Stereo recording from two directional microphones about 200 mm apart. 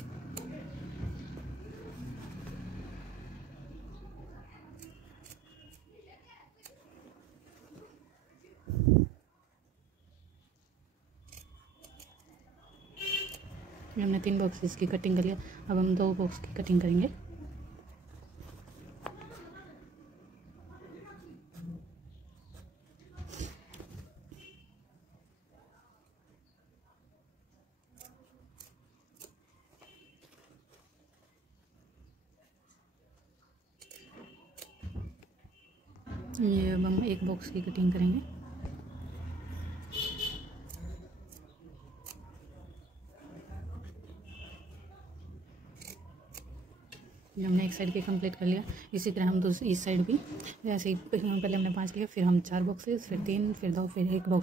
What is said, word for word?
हमने तीन बॉक्सेस की कटिंग कर लिया। अब हम दो बॉक्स की कटिंग करेंगे। ये अब हम एक बॉक्स की कटिंग करेंगे। हमने एक साइड के कंप्लीट कर लिया। इसी तरह हम दूसरी इस साइड भी ऐसे ही, पहले हमने पांच लिया, फिर हम चार बॉक्सेस, फिर तीन, फिर दो, फिर एक बॉक्स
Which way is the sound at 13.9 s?
40° right (ahead or behind).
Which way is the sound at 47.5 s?
45° right (ahead or behind).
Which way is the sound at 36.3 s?
40° right (ahead or behind).